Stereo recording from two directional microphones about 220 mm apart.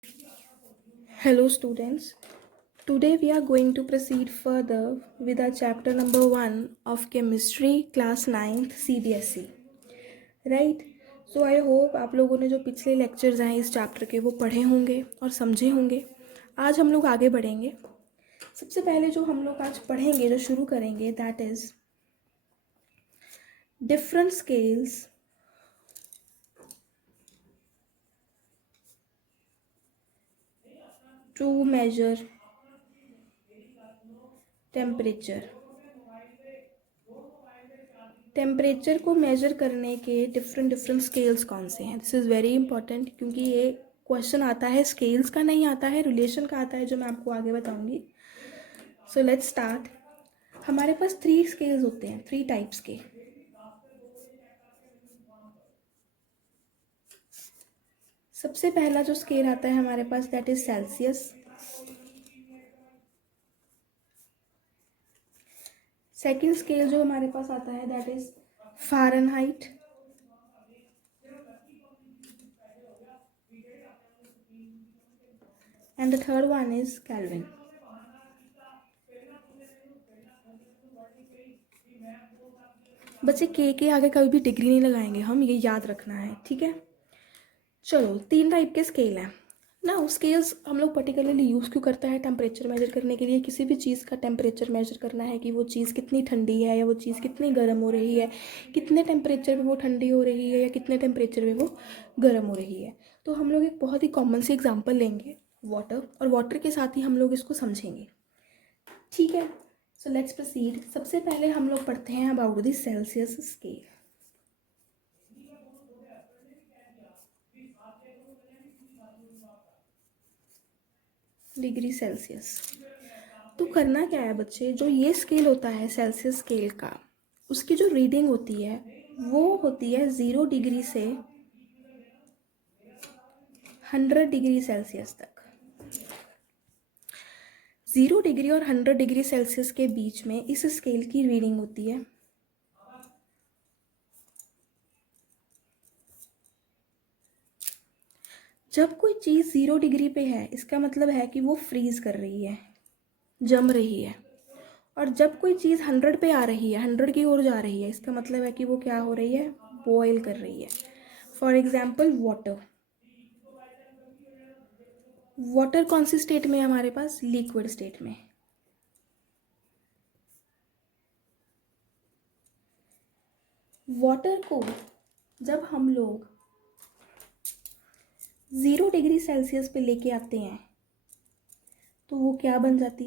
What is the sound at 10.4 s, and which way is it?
A woman's voice, 50° right (ahead or behind).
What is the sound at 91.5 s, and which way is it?
A woman's voice, 45° right (ahead or behind).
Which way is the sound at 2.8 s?
50° right (ahead or behind).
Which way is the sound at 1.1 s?
45° right (ahead or behind).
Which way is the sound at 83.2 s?
50° right (ahead or behind).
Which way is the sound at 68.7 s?
45° right (ahead or behind).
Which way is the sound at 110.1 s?
45° right (ahead or behind).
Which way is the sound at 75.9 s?
45° right (ahead or behind).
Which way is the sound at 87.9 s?
50° right (ahead or behind).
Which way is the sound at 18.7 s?
45° right (ahead or behind).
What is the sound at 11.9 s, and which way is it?
Speech, 45° right (ahead or behind).